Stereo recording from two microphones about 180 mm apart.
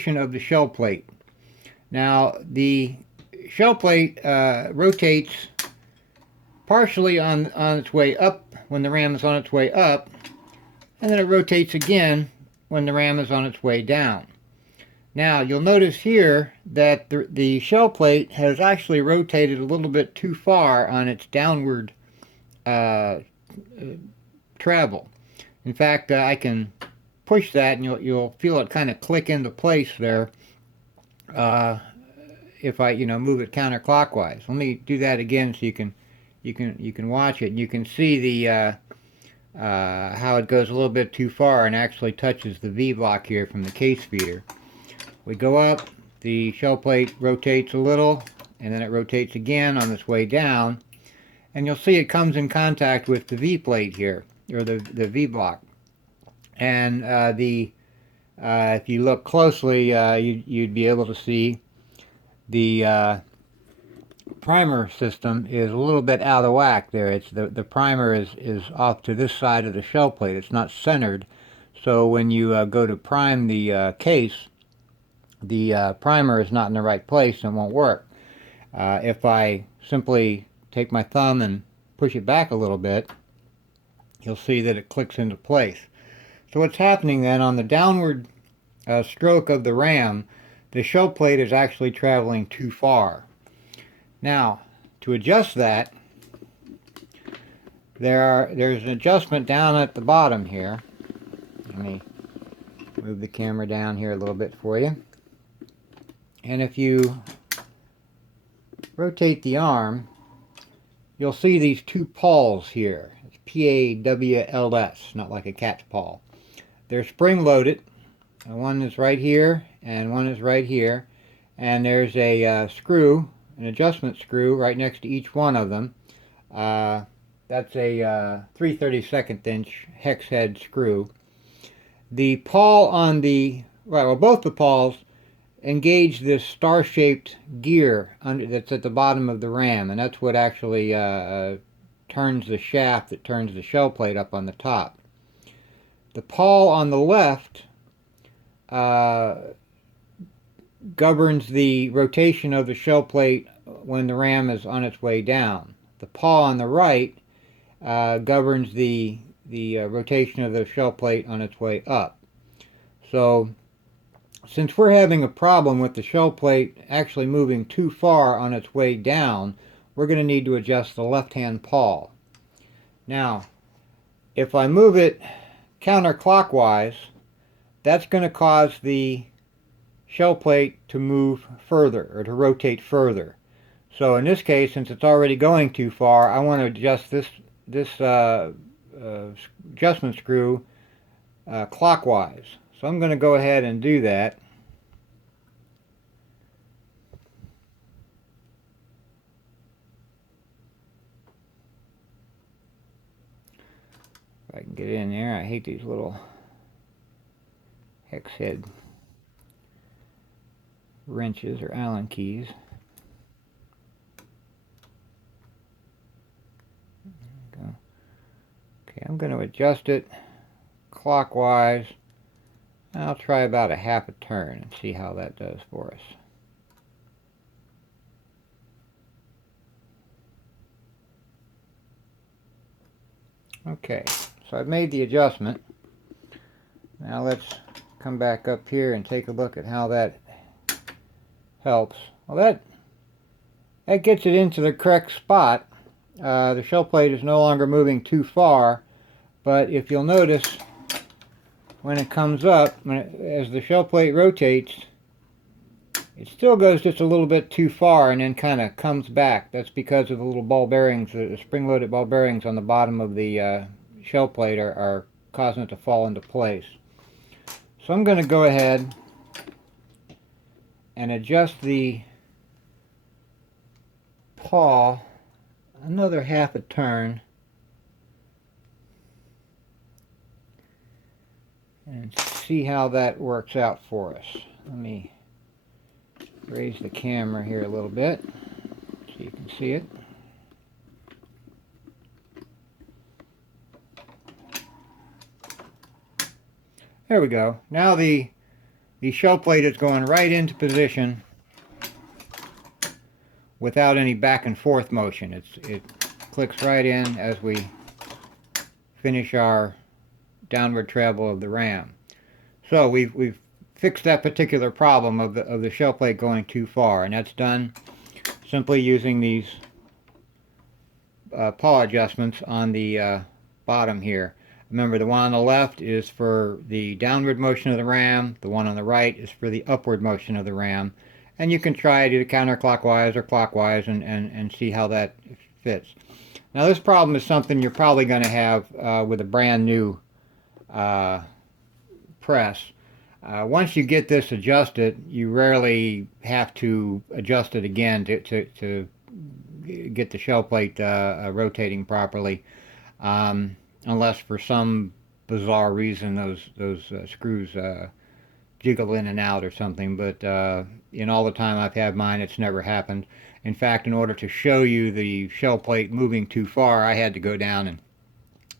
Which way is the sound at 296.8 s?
45° right (ahead or behind).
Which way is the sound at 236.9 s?
20° right (ahead or behind).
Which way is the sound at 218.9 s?
30° right (ahead or behind).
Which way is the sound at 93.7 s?
50° right (ahead or behind).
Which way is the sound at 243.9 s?
30° right (ahead or behind).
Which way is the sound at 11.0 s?
50° right (ahead or behind).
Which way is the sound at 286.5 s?
30° right (ahead or behind).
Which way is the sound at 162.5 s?
35° right (ahead or behind).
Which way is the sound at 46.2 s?
50° right (ahead or behind).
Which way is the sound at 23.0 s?
50° right (ahead or behind).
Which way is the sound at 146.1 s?
35° right (ahead or behind).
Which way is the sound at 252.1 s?
30° right (ahead or behind).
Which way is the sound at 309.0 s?
50° right (ahead or behind).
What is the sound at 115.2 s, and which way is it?
Speech, 40° right (ahead or behind).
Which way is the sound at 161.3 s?
35° right (ahead or behind).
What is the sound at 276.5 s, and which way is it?
Speech, 50° right (ahead or behind).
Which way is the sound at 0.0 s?
50° right (ahead or behind).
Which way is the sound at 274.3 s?
50° right (ahead or behind).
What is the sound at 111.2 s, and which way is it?
Speech, 25° right (ahead or behind).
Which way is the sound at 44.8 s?
50° right (ahead or behind).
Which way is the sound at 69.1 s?
30° right (ahead or behind).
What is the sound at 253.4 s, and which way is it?
Speech, 35° right (ahead or behind).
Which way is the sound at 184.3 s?
35° right (ahead or behind).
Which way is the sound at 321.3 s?
50° right (ahead or behind).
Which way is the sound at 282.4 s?
35° right (ahead or behind).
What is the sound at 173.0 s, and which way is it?
Speech, 40° right (ahead or behind).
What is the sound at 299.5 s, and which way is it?
Speech, 50° right (ahead or behind).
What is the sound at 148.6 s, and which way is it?
Speech, 35° right (ahead or behind).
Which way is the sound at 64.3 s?
45° right (ahead or behind).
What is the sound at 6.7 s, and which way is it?
Speech, 50° right (ahead or behind).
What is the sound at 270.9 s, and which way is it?
Speech, 35° right (ahead or behind).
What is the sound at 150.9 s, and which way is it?
Speech, 35° right (ahead or behind).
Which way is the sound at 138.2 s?
30° right (ahead or behind).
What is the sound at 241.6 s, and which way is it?
Speech, 30° right (ahead or behind).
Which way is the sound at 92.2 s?
45° right (ahead or behind).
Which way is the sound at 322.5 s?
50° right (ahead or behind).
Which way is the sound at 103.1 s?
25° right (ahead or behind).